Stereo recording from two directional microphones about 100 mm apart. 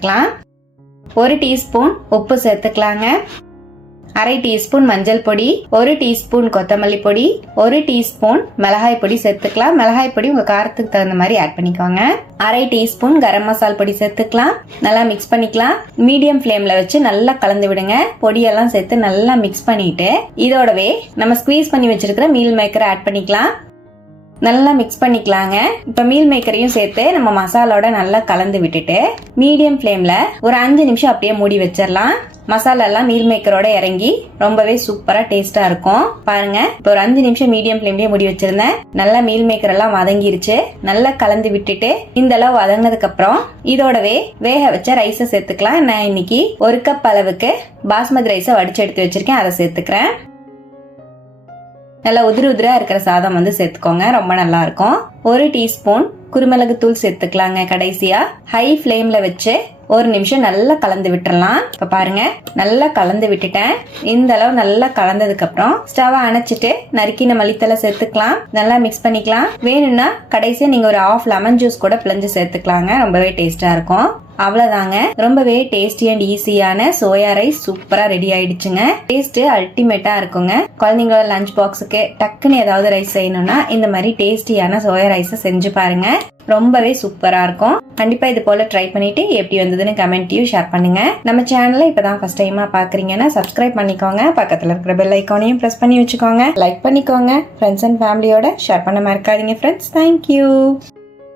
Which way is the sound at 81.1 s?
20° right (ahead or behind).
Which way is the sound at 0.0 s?
20° right (ahead or behind).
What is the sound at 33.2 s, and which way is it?
A woman's voice, 30° right (ahead or behind).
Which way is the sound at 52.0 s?
20° right (ahead or behind).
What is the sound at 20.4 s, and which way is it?
A woman's voice, 20° right (ahead or behind).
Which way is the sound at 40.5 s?
20° right (ahead or behind).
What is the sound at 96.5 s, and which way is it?
Speech, 25° right (ahead or behind).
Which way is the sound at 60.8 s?
20° right (ahead or behind).